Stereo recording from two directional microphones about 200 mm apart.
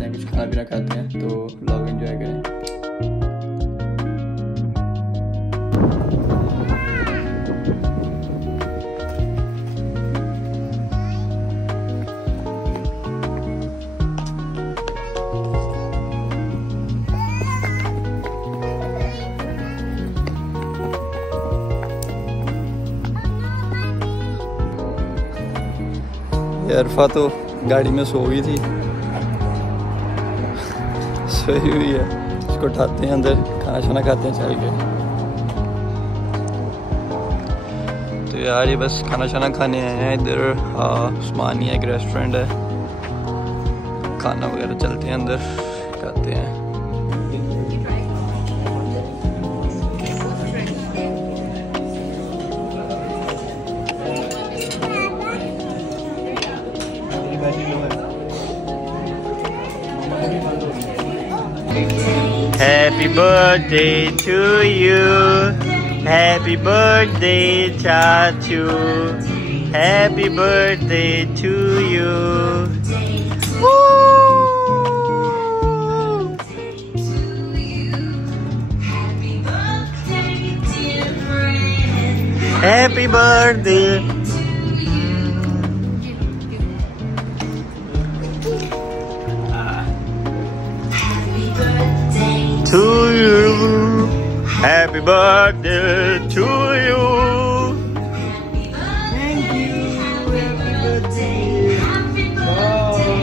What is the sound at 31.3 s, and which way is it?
Speech, centre (ahead or behind).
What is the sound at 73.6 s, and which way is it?
Cat, 10° right (ahead or behind).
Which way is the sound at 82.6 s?
10° right (ahead or behind).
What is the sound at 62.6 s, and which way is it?
Mantra, centre (ahead or behind).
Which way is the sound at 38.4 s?
5° left (ahead or behind).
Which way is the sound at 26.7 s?
Centre (ahead or behind).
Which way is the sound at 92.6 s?
15° right (ahead or behind).